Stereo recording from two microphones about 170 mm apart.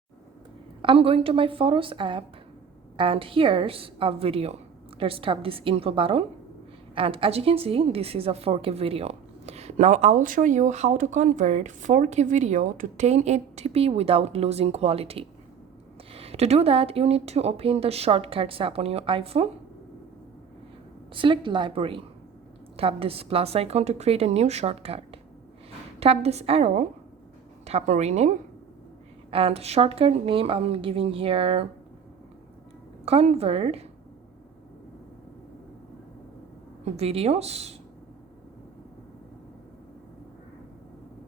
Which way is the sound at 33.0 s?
40° right (ahead or behind).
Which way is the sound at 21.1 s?
30° right (ahead or behind).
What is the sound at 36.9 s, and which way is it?
A woman's voice, 35° right (ahead or behind).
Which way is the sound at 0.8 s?
30° right (ahead or behind).